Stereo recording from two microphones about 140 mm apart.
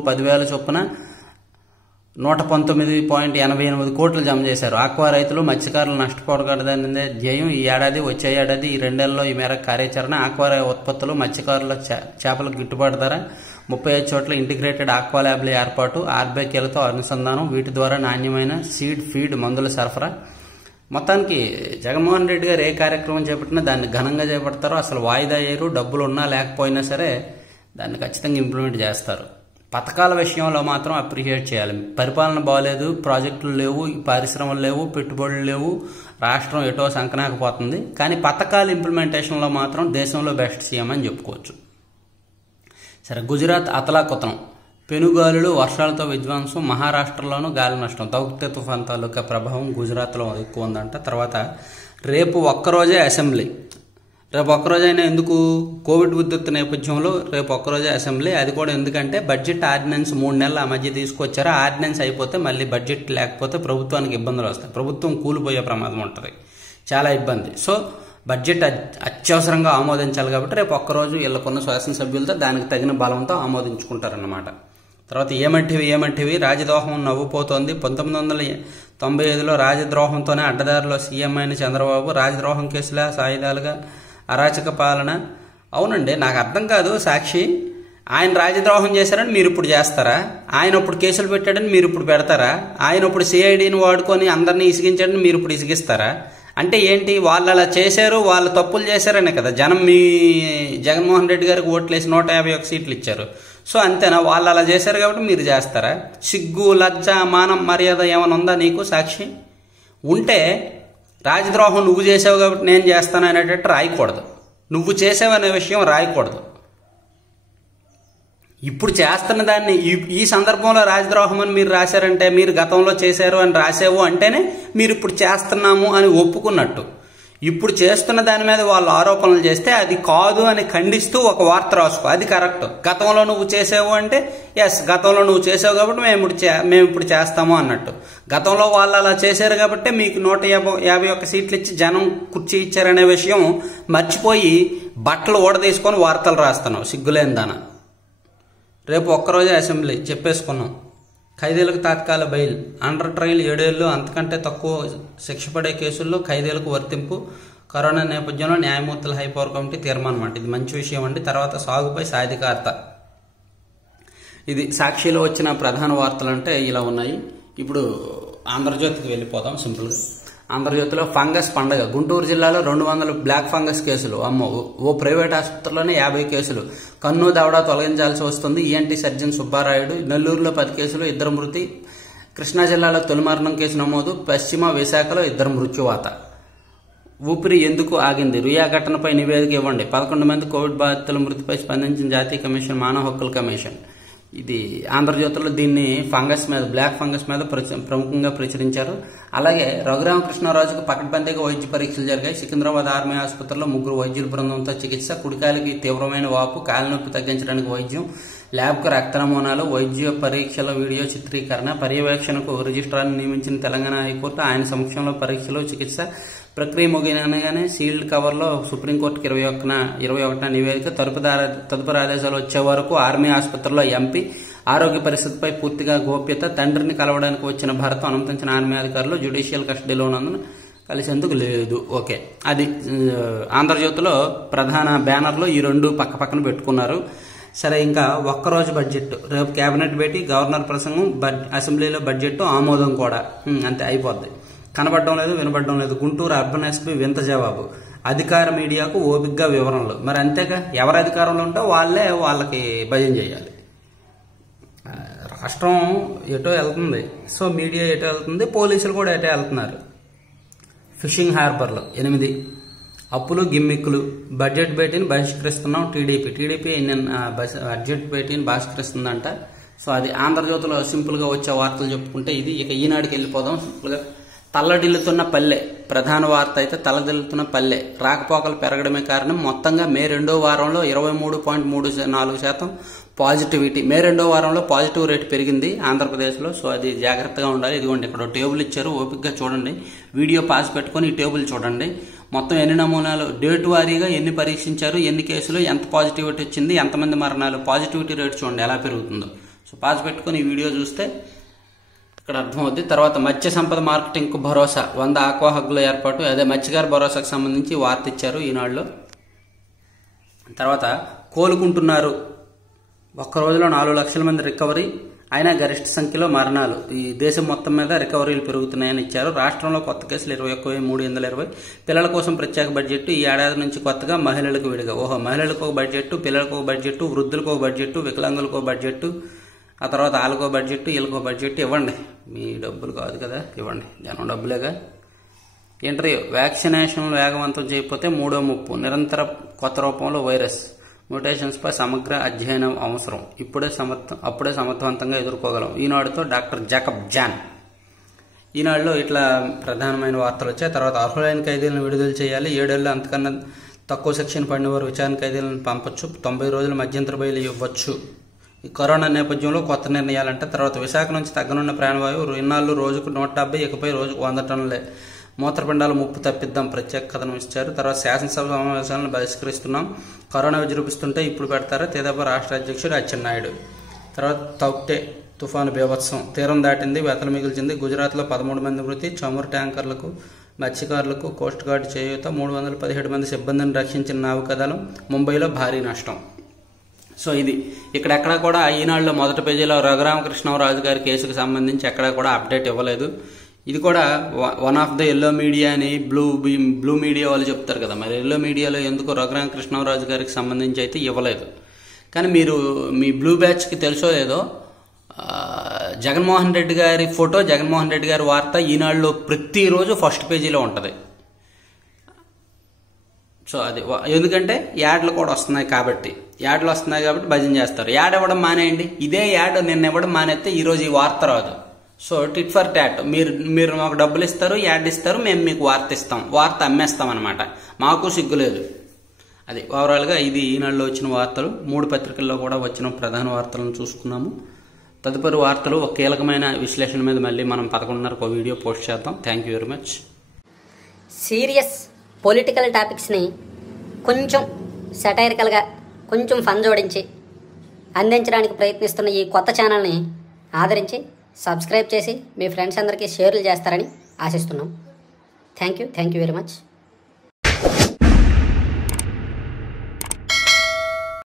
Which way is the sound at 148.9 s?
Centre (ahead or behind).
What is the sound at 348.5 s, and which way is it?
A man's voice, 15° right (ahead or behind).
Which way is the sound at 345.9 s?
20° right (ahead or behind).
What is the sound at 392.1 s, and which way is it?
A man's voice, centre (ahead or behind).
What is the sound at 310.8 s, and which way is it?
A man's voice, 5° right (ahead or behind).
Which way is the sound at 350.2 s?
Centre (ahead or behind).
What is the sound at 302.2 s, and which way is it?
A man's voice, centre (ahead or behind).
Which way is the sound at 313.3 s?
15° right (ahead or behind).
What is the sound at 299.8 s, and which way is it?
A man's voice, 15° right (ahead or behind).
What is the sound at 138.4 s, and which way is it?
A man's voice, 10° right (ahead or behind).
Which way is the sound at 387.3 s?
10° right (ahead or behind).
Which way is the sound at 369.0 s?
5° right (ahead or behind).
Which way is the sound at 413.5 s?
10° right (ahead or behind).